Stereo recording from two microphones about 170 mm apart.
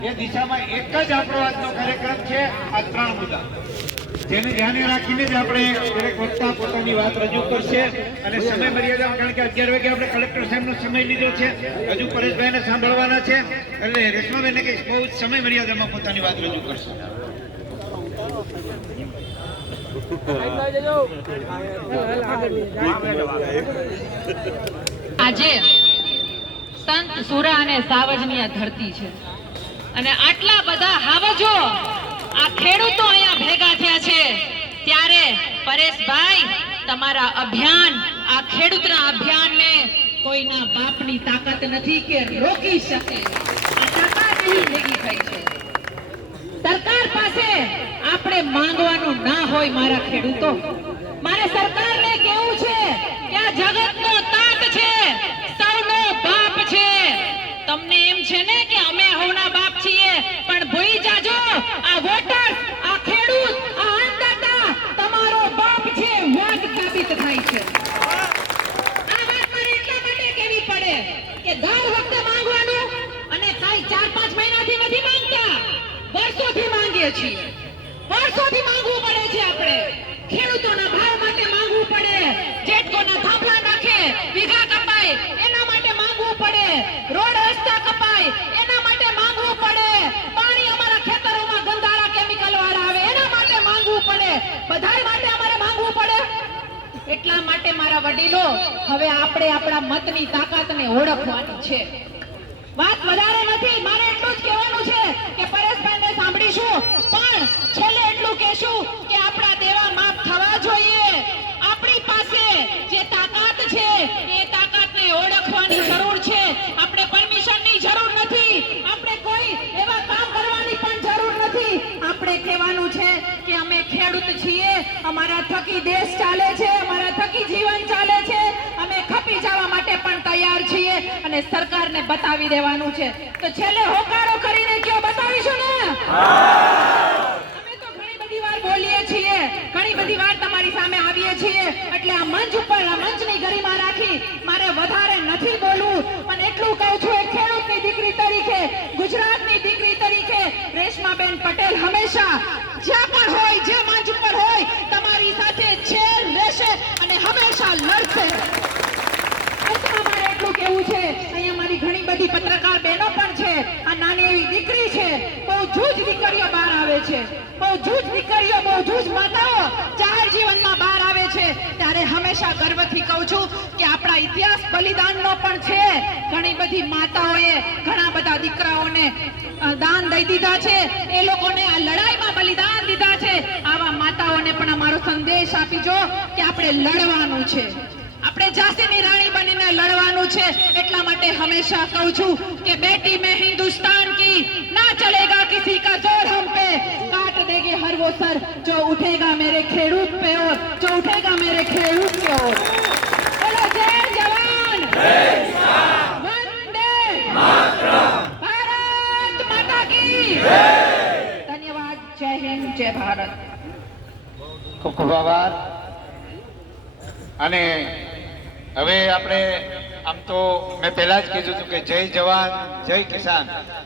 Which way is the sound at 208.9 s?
15° right (ahead or behind).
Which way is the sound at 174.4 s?
20° right (ahead or behind).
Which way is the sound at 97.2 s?
15° right (ahead or behind).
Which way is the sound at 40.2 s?
40° right (ahead or behind).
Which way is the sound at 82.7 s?
35° right (ahead or behind).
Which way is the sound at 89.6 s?
20° right (ahead or behind).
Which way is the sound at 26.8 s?
Centre (ahead or behind).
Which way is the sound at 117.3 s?
10° left (ahead or behind).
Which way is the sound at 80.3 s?
55° right (ahead or behind).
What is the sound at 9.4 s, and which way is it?
A man's voice, 70° right (ahead or behind).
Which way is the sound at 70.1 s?
55° right (ahead or behind).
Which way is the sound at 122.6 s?
20° right (ahead or behind).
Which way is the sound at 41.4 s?
65° right (ahead or behind).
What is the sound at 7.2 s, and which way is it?
A man's voice, 45° right (ahead or behind).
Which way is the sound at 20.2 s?
30° right (ahead or behind).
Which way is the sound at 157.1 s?
20° right (ahead or behind).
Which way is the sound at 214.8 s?
15° right (ahead or behind).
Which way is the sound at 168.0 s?
15° right (ahead or behind).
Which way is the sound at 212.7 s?
10° right (ahead or behind).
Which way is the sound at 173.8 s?
20° right (ahead or behind).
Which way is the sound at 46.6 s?
15° right (ahead or behind).